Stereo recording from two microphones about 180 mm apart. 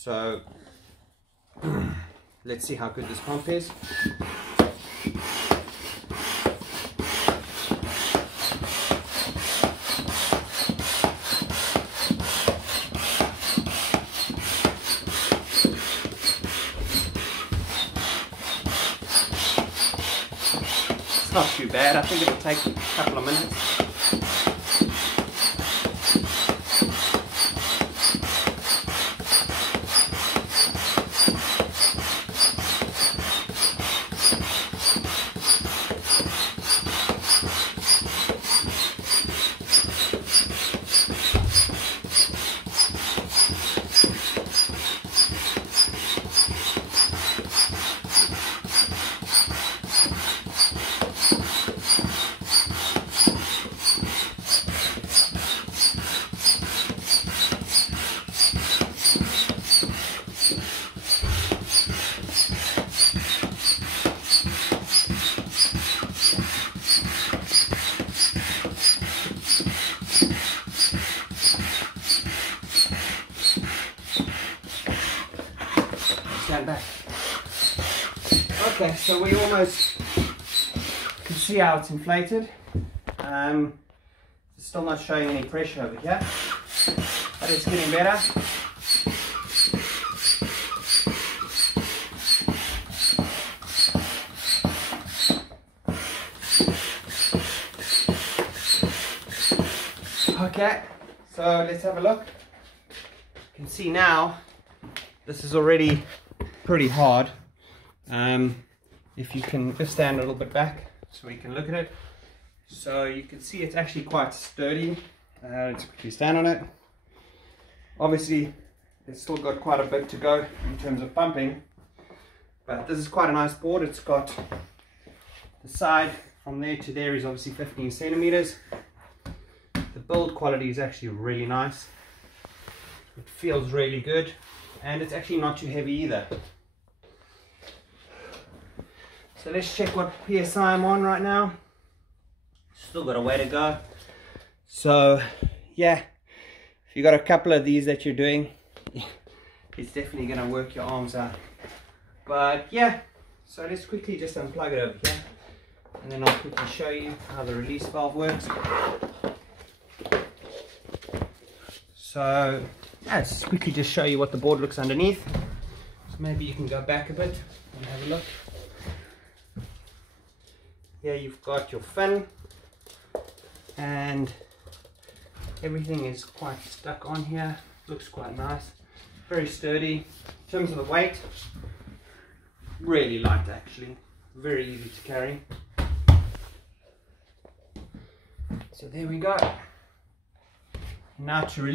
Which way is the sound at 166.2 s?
40° right (ahead or behind).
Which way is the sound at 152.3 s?
5° right (ahead or behind).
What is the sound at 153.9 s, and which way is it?
Speech, 20° right (ahead or behind).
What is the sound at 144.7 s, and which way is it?
Speech, 35° left (ahead or behind).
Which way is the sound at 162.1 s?
Centre (ahead or behind).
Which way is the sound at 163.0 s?
10° left (ahead or behind).